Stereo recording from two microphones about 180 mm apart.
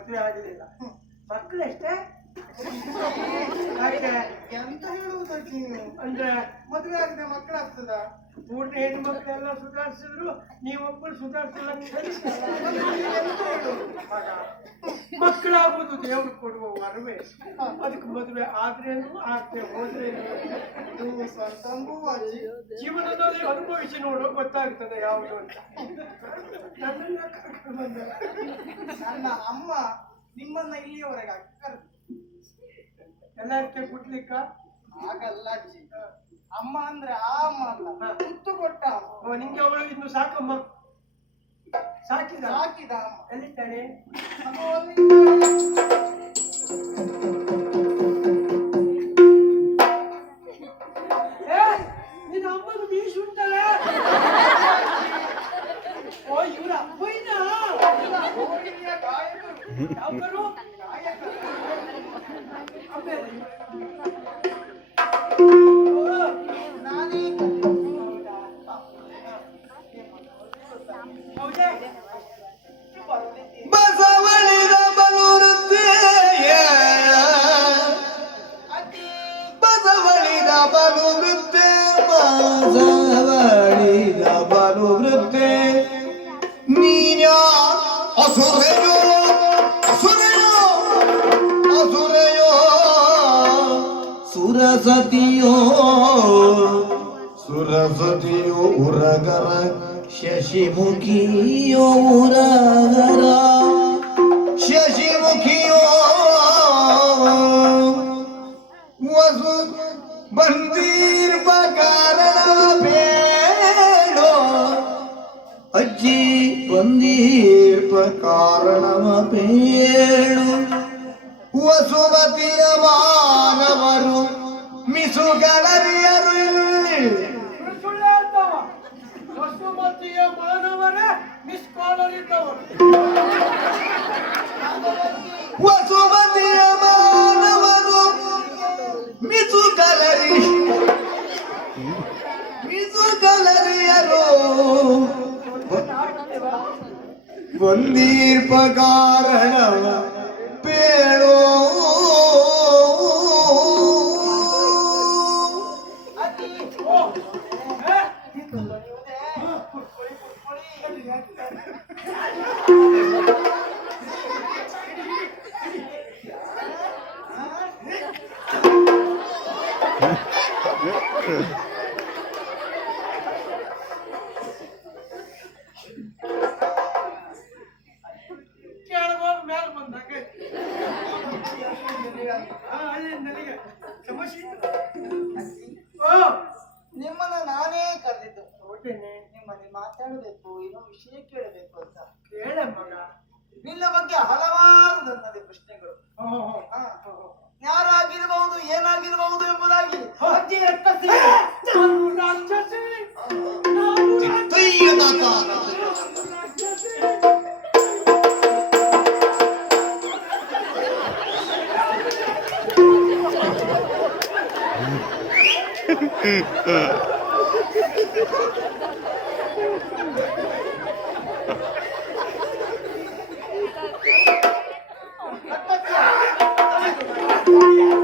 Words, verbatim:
ಆಗಲಿಲ್ಲ. ಮಕ್ಕಳಷ್ಟೇ ಎಂತ ಹೇಳುವುದಕ್ಕೆ ನೀವು ಅಂದ್ರೆ ಮದುವೆ ಆಗದೆ ಮಕ್ಕಳಾಗ್ತದ? ಮೂರನೇ ಹೆಣ್ಣು ಮಕ್ಕಳೆಲ್ಲ ಸುಧಾರಿಸಿದ್ರು ನೀವೊಬ್ಬರು ಸುಧಾರಿಸಿಲ್ಲ. ಮಕ್ಕಳಾಗುವುದು ದೇವರು ಕೊಡುವ ವರವೇ. ಅದಕ್ಕೆ ಮದುವೆ ಆದ್ರೇನು ಆಗ್ತೇ ಹೋದ್ರೇನು ಜೀವನದಲ್ಲಿ ಅನುಭವಿಸಿ ನೋಡು ಗೊತ್ತಾಗ್ತದೆ ಯಾವುದು ಅಂತ. ನನ್ನನ್ನ ಕರ್ಕೊಂಡು ಬಂದ ನನ್ನ ಅಮ್ಮ ನಿಮ್ಮನ್ನ ಇಲ್ಲಿಯವರೆಗೆ ಕರೆದು ಎಲ್ಲಕ್ಕೆ ಕುಟ್ಲಿಕ್ಕ ಆಗಲ್ಲ ಅಜ್ಜಿ. ಅಮ್ಮ ಅಂದ್ರೆ ಆ ಅಮ್ಮ ಅಲ್ಲ, ಮುತ್ತು ಕೊಟ್ಟ ಅಮ್ಮ. ನಿಂಗೆ ಅವಳು ಇನ್ನು ಸಾಕಮ್ಮ, ಸಾಕಿದ ಸಾಕಿದ ಅಮ್ಮ ಎಲ್ಲಿದ್ದಾಳೆ? ನಿನ್ನ ಅಮ್ಮನ ಮೀಸು ಉಂಟಲ್ಲ? ಓ ಇವ್ರ ಅಪ್ಪಯ್ಯನ ಗಾಯಕರು ಬಸವಳಿದ ಬಲುರುತ್ತೆ ಬಸವಳಿದ ಬಲುರುತ್ತೆ ಬಸವಳಿದ ಬಲುರುತ್ತೆ ನೀನ ಅಸುರೆಯೋ ಅಸುರೆಯೋ ಅಸುರೆಯೋ ಸುರಸತಿಯೋ ಸುರಸತಿಯೋ ಉರಗರ ಶಶಿಮುಖಿಯೋ ಉರಗರ ಶಶಿಮುಖಿಯೋ ವಸು ಬಂದಿರ್ಬ ಕಾರಣ ಬೇಡೋ ಅಜ್ಜಿ ಬಂದಿರ್ಬ ಕಾರಣವ ಬೇಡು ವಸುಮತಿಯ ಮಾನವರು ಮಿಸುಗಳರಿಯರು ವಸುಮತಿಯ ಮಾನವರೇ ಮಿಸ್ಕಾಲರಿದ್ದವರು. ವಸುಮತಿಯ ಮಾನವರು ಮಿಸುಗಳರಿ ಮಿಸುಗಳರಿಯರು ಒಂದೀರ್ಪ ಕಾರಣವ ಬೇಡೋ ನಿಮ್ಮನ್ನ ನಾನೇ ಕರೆದಿದ್ದು. ನಿಮ್ಮಲ್ಲಿ ಮಾತಾಡಬೇಕು, ಏನೋ ವಿಷಯ ಕೇಳಬೇಕು ಅಂತ. ಕೇಳ ಮಗ, ನಿನ್ನ ಬಗ್ಗೆ ಹಲವಾರು ನನ್ನಲ್ಲಿ ಪ್ರಶ್ನೆಗಳು. ಯಾರಾಗಿರಬಹುದು, ಏನಾಗಿರಬಹುದು ಎಂಬುದಾಗಿ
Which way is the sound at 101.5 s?
30° right (ahead or behind).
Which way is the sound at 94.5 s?
30° right (ahead or behind).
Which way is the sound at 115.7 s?
30° right (ahead or behind).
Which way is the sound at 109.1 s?
30° right (ahead or behind).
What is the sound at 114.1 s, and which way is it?
Music, 30° right (ahead or behind).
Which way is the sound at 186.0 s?
30° right (ahead or behind).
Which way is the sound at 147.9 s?
30° right (ahead or behind).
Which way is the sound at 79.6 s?
30° right (ahead or behind).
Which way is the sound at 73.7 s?
30° right (ahead or behind).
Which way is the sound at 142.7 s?
30° right (ahead or behind).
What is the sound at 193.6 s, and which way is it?
A man's voice, 35° right (ahead or behind).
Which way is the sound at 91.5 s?
30° right (ahead or behind).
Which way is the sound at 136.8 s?
30° right (ahead or behind).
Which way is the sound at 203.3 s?
30° right (ahead or behind).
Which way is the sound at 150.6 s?
30° right (ahead or behind).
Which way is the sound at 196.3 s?
30° right (ahead or behind).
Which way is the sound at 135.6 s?
30° right (ahead or behind).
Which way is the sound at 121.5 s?
30° right (ahead or behind).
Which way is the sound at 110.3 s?
30° right (ahead or behind).